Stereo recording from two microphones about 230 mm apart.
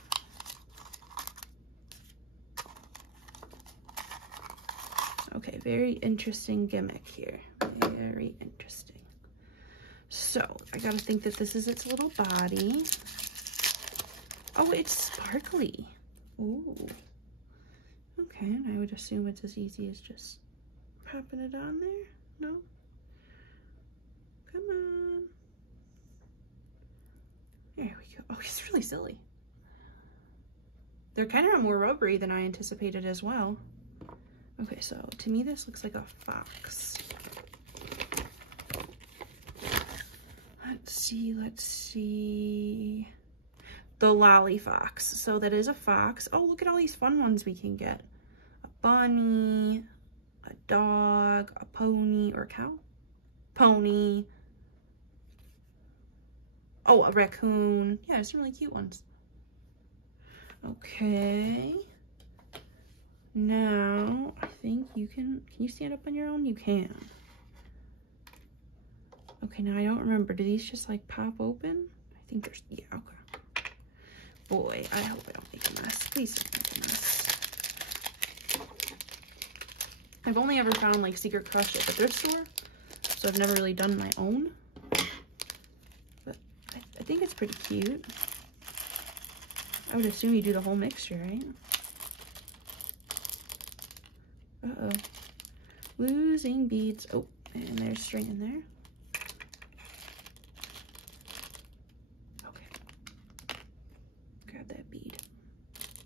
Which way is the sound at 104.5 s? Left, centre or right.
Right.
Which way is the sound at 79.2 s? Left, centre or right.
Right.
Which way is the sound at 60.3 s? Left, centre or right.
Right.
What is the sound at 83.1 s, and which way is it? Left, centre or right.
Speech, right.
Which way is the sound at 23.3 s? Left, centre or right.
Right.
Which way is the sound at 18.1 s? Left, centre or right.
Right.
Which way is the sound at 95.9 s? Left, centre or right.
Right.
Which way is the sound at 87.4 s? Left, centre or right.
Right.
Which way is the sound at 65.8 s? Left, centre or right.
Right.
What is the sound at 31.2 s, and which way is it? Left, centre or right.
Speech, right.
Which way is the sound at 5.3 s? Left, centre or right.
Right.